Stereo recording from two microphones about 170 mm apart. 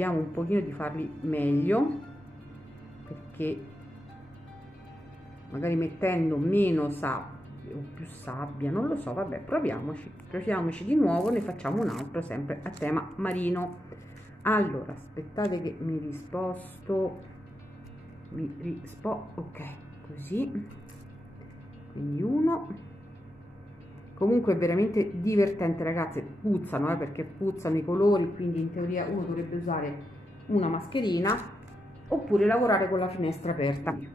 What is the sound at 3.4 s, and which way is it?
Speech, 10° left (ahead or behind).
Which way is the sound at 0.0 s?
10° left (ahead or behind).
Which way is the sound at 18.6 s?
10° left (ahead or behind).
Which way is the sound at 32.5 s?
20° left (ahead or behind).